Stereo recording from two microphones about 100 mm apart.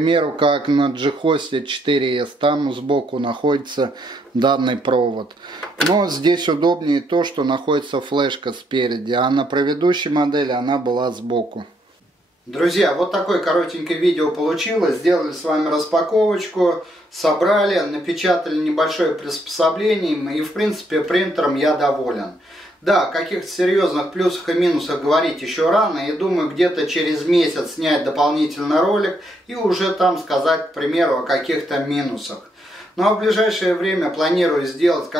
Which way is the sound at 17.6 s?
Centre (ahead or behind).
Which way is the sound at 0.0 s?
55° right (ahead or behind).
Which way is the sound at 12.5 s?
Centre (ahead or behind).